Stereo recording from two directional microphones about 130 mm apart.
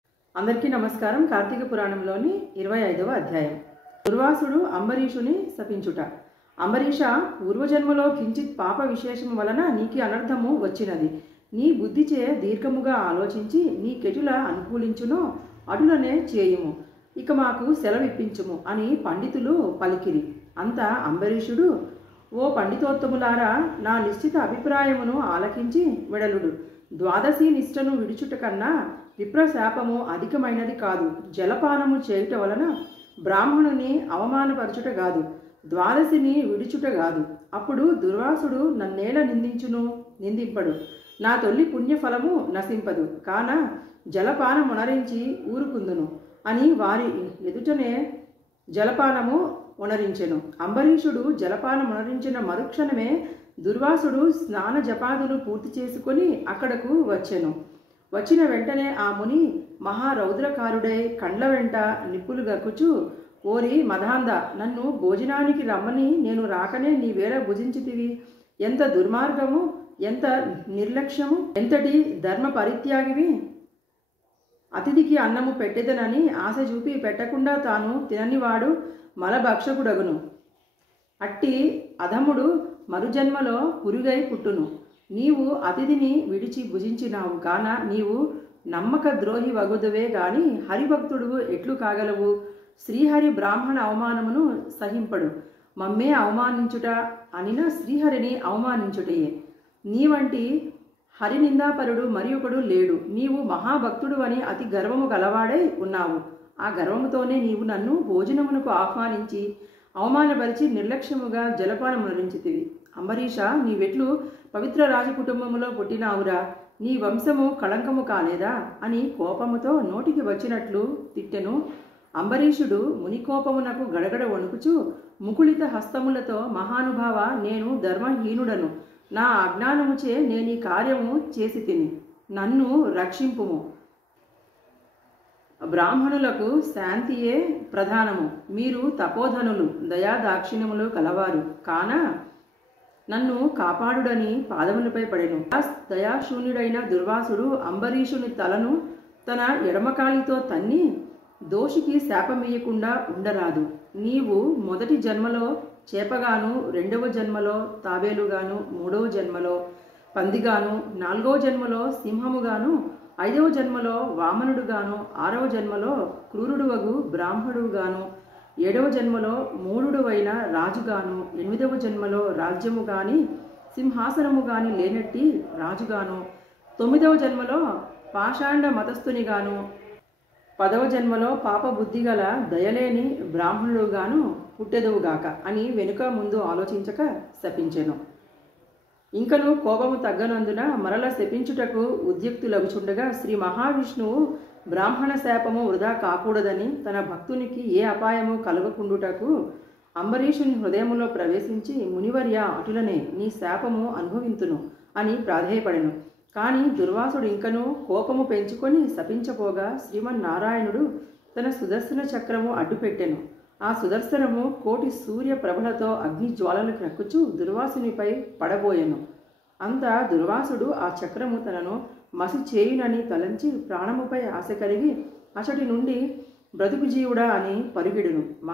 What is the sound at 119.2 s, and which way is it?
A woman's voice, 25° right (ahead or behind).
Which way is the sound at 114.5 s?
20° right (ahead or behind).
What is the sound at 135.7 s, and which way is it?
A woman's voice, 20° right (ahead or behind).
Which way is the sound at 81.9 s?
25° right (ahead or behind).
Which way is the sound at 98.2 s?
20° right (ahead or behind).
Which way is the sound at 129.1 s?
20° right (ahead or behind).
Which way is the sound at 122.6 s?
15° right (ahead or behind).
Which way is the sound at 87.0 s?
20° right (ahead or behind).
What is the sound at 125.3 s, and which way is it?
A woman's voice, 20° right (ahead or behind).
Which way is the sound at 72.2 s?
25° right (ahead or behind).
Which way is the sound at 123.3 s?
25° right (ahead or behind).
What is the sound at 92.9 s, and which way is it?
Speech, 20° right (ahead or behind).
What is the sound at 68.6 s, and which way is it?
Speech, 25° right (ahead or behind).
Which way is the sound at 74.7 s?
30° right (ahead or behind).